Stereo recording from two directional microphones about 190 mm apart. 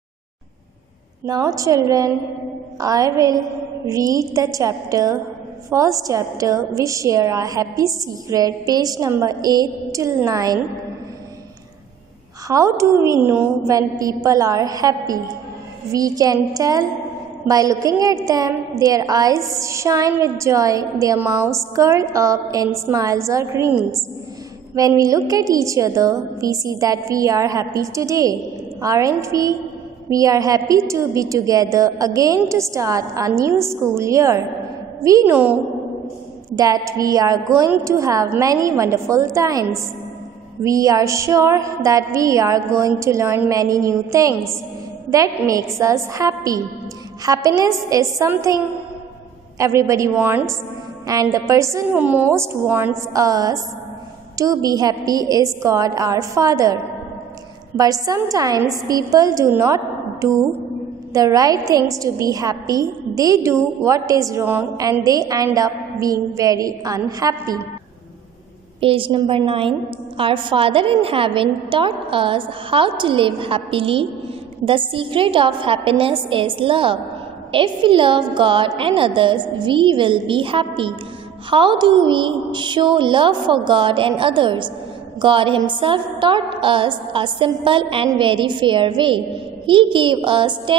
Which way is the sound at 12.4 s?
15° right (ahead or behind).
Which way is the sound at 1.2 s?
20° right (ahead or behind).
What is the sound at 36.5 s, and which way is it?
A woman's voice, 20° right (ahead or behind).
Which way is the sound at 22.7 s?
15° right (ahead or behind).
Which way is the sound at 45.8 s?
15° right (ahead or behind).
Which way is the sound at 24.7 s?
20° right (ahead or behind).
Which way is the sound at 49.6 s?
15° right (ahead or behind).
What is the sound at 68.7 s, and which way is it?
A woman's voice, 30° right (ahead or behind).